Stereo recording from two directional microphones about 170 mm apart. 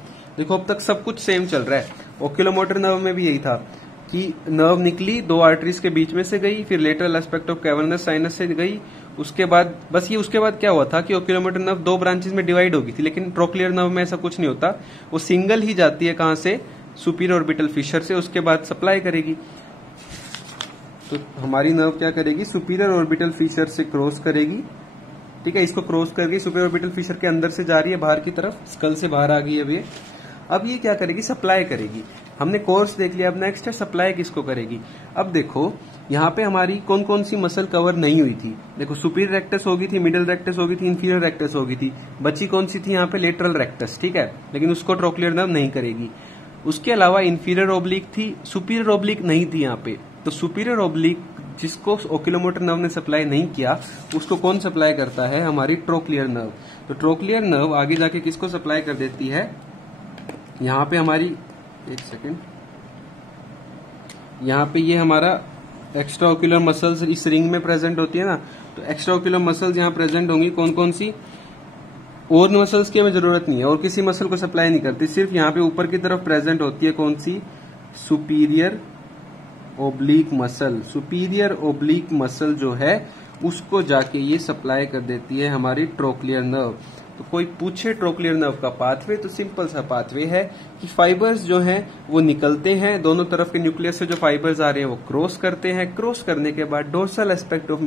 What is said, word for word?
देखो अब तक सब कुछ सेम चल रहा है। ओक्यूलोमोटर नर्व में भी यही था कि नर्व निकली, दो आर्टरीज के बीच में से गई, फिर lateral aspect of cavernous sinus से गई, उसके बाद बस ये उसके बाद क्या हुआ था कि ओक्यूलोमोटर नर्व दो ब्रांचेस में डिवाइड हो गई थी, लेकिन ट्रोक्लियर नर्व में ऐसा कुछ नहीं होता, वो सिंगल ही जाती है, कहां से, सुपीरियर ऑर्बिटल फिशर से, उसके बाद सप्लाई करेगी। तो हमारी नर्व क्या करेगी, सुपीरियर ऑर्बिटल फिशर से क्रॉस करेगी, ठीक है, इसको क्रॉस करके सुपीरियर ऑर्बिटल फिशर के अंदर से जा रही है बाहर की तरफ, स्कल से बाहर आ गई अब ये। अब ये क्या करेगी, सप्लाई करेगी। हमने कोर्स देख लिया, अब नेक्स्ट है सप्लाई किसको करेगी। अब देखो यहाँ पे हमारी कौन कौन सी मसल कवर नहीं हुई थी। देखो सुपीरियर रेक्टस हो गई थी, मिडिल रेक्टस हो गई थी, इंफीरियर रेक्टस हो गई थी, बची कौन सी थी यहाँ पे, लेटरल रेक्टस, ठीक है, लेकिन उसको ट्रोक्लियर नर्व नहीं करेगी। उसके अलावा इंफीरियर ओब्लिक थी, सुपीरियर ओब्लिक नहीं थी यहाँ पे। तो सुपीरियर ओब्लिक जिसको ओक्यूलोमोटर नर्व ने सप्लाई नहीं किया, उसको कौन सप्लाई करता है, हमारी ट्रोक्लियर नर्व। तो ट्रोक्लियर नर्व आगे जाके किसको सप्लाई कर देती है, यहाँ पे हमारी, एक सेकेंड, यहाँ पे ये हमारा एक्स्ट्रा ओक्यूलर मसल्स इस रिंग में प्रेजेंट होती है ना, तो एक्स्ट्रा ओक्यूलर मसल्स यहाँ प्रेजेंट होंगी, कौन कौन सी, और मसल्स की हमें जरूरत नहीं है, और किसी मसल को सप्लाई नहीं करती, सिर्फ यहाँ पे ऊपर की तरफ प्रेजेंट होती है कौन सी, superior oblique muscle. Superior oblique muscle जो है उसको जाके ये सप्लाई कर देती है हमारी ट्रोक्लियर नर्व। तो कोई पूछे ट्रोक्लियर नर्व का पाथवे, तो सिंपल सा पाथवे है कि फाइबर्स जो हैं वो निकलते हैं, दोनों तरफ के न्यूक्लियस से जो फाइबर्स आ रहे हैं वो क्रॉस करते हैं, क्रॉस करने के बाद डोर्सल एस्पेक्ट ऑफ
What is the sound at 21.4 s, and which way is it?
Speech, 20° left (ahead or behind).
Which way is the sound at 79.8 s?
15° left (ahead or behind).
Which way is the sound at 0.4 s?
25° left (ahead or behind).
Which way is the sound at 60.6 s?
20° left (ahead or behind).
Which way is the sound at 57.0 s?
30° left (ahead or behind).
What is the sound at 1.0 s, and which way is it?
Speech, centre (ahead or behind).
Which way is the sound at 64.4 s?
30° left (ahead or behind).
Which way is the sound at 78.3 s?
20° left (ahead or behind).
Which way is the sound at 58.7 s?
15° left (ahead or behind).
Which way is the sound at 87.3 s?
10° left (ahead or behind).